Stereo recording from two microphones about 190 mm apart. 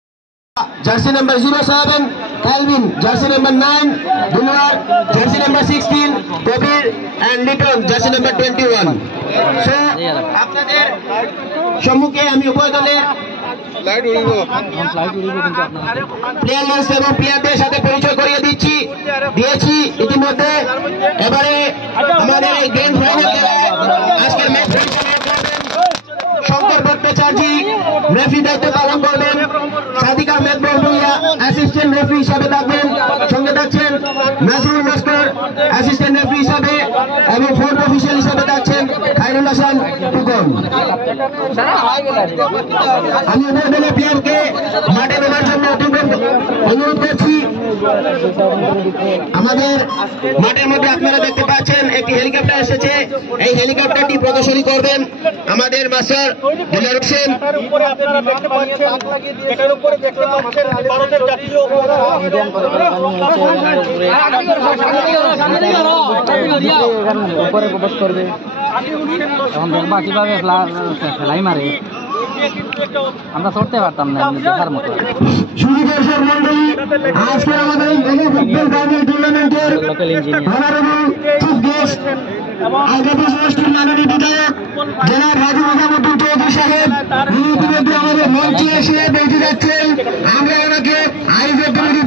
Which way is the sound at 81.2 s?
20° left (ahead or behind).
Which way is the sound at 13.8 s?
65° left (ahead or behind).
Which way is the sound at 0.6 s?
25° left (ahead or behind).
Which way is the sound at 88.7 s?
50° left (ahead or behind).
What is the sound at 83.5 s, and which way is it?
A man's voice, 35° left (ahead or behind).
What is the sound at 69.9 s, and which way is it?
A man's voice, 35° right (ahead or behind).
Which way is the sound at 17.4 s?
35° left (ahead or behind).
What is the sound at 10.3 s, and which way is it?
Speech, 35° left (ahead or behind).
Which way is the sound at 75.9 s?
25° left (ahead or behind).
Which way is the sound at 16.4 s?
45° left (ahead or behind).